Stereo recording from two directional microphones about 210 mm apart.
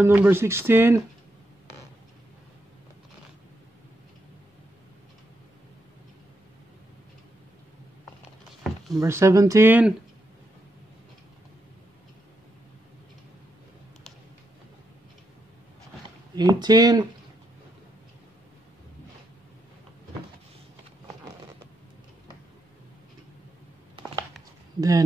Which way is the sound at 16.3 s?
20° right (ahead or behind).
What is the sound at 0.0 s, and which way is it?
Speech, 10° right (ahead or behind).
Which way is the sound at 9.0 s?
15° right (ahead or behind).